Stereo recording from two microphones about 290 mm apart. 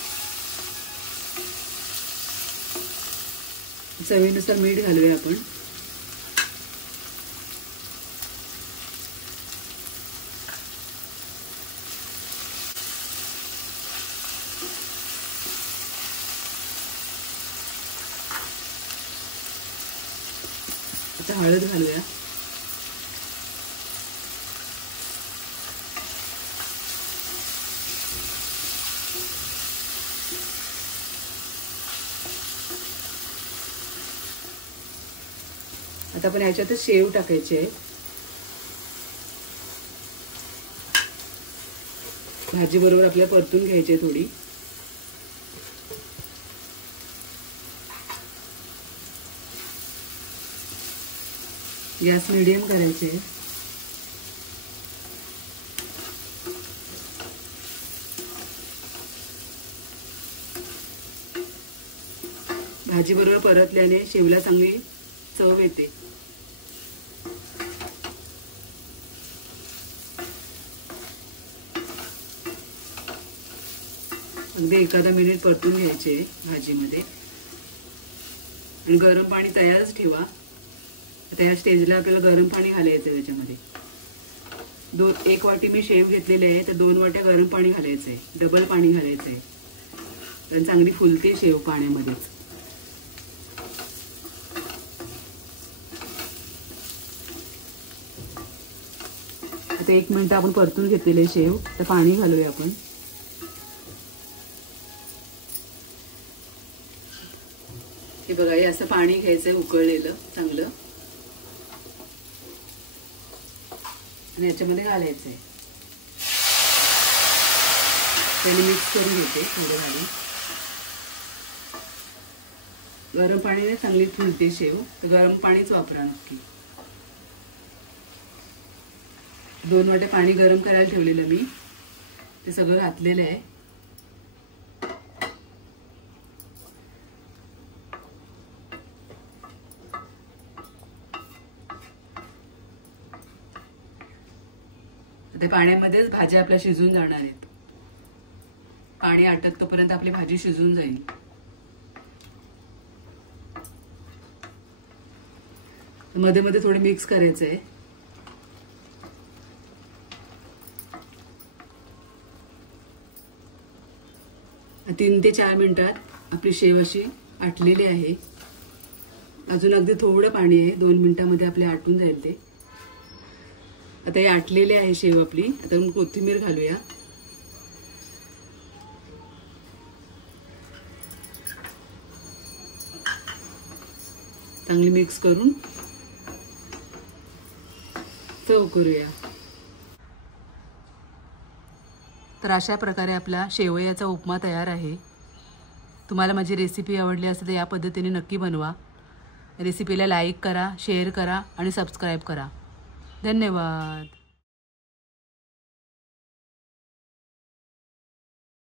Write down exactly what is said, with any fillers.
चवीनुसार मीठ घालूया आपण. आता हळद घालूया. आता आपण याच्यात शेव टाकायची आहे. भाजी बरोबर आपल्याला परतून घ्यायची आहे थोडी. गॅस मीडियम करायचे. भाजी बरोबर परतल्याने शेवला चांगली चव येते. अगदी एखादा मिनिट परतून घ्यायचे भाजीमध्ये आणि गरम पाणी तयारच ठेवा. त्या स्टेजला आपल्याला गरम पाणी घालायचं. त्याच्यामध्ये दोन एक वाटी मी शेव घेतलेले आहे तर दोन वाट्या गरम पाणी घालायचं आहे. डबल पाणी घालायचं आहे कारण चांगली फुलते शेव पाण्यामध्येच. आता एक मिनिट आपण परतून घेतलेले शेव तर पाणी घालूया आपण. हे बघा हे असं पाणी घ्यायचंय उकळलेलं चांगलं आणि याच्यामध्ये घालायचंय. त्याने मिक्स करून घेते थोडं घालून. गरम पाणीने चांगली फुलते शेव तर गरम पाणीच वापरा नक्की. दोन वाटे पाणी गरम करायला ठेवलेलं मी ते सगळं घातलेलं आहे. त्या पाण्यामध्येच भाज्या आपल्या शिजून जाणार आहेत. पाणी आटत तोपर्यंत आपली भाजी शिजून जाईल. मध्ये मध्ये थोडे मिक्स करायचं आहे. तीन ते चार मिनिटात आपली शेव अशी आटलेली आहे. अजून अगदी थोडं पाणी आहे. दोन मिनिटांमध्ये आपले आटून जाईल ते. आता हे आटलेले आहे शेव आपली. आता आपण कोथिंबीर घालूया. चांगली मिक्स करून सर्व करूया. तर अशा प्रकारे आपला शेवयाचा उपमा तयार आहे. तुम्हाला माझी रेसिपी आवडली असेल तर या पद्धतीने नक्की बनवा. रेसिपीला लाईक करा, शेअर करा आणि सबस्क्राईब करा. धन्यवाद.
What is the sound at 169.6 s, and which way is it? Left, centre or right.
Speech, right.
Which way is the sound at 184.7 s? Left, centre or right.
Right.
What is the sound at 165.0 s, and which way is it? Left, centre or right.
Speech, right.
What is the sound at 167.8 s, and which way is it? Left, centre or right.
Speech, right.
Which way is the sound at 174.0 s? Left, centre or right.
Right.